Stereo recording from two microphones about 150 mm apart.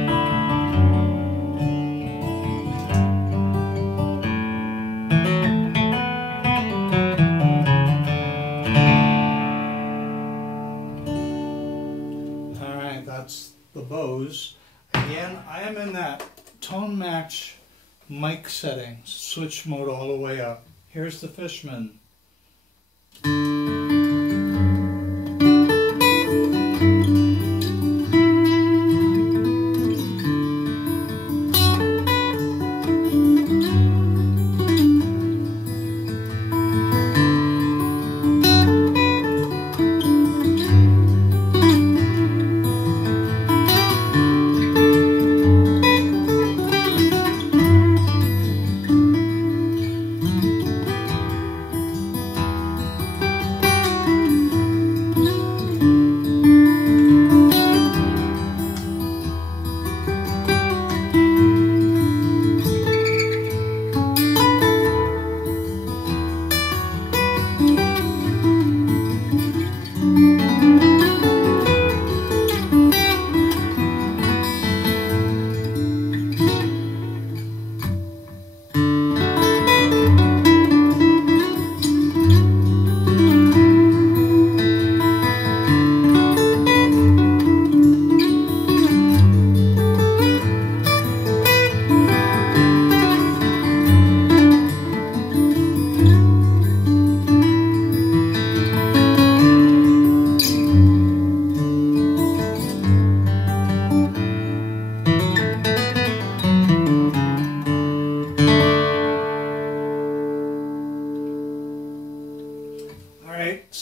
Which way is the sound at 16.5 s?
30° left (ahead or behind).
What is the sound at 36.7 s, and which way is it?
Music, 25° left (ahead or behind).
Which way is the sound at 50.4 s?
20° left (ahead or behind).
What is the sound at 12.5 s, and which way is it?
Guitar, 55° left (ahead or behind).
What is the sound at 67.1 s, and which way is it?
Music, 20° left (ahead or behind).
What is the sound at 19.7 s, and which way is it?
Speech, 50° left (ahead or behind).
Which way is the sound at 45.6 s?
20° left (ahead or behind).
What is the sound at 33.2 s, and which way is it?
Guitar, 20° left (ahead or behind).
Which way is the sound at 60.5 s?
20° left (ahead or behind).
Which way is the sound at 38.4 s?
20° left (ahead or behind).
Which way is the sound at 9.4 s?
40° left (ahead or behind).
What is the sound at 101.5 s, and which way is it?
Music, 20° left (ahead or behind).